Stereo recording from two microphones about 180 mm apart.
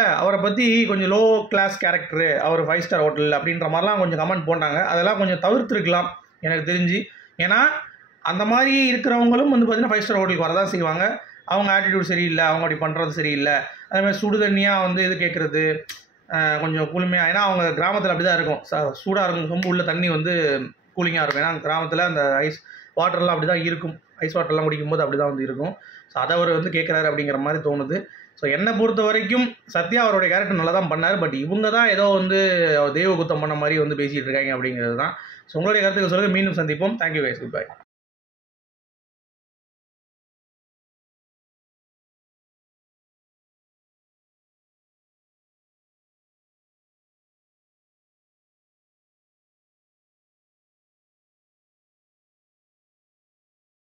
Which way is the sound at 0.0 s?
20° left (ahead or behind).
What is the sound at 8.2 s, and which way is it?
A man's voice, 20° left (ahead or behind).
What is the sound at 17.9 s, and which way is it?
A man's voice, 20° left (ahead or behind).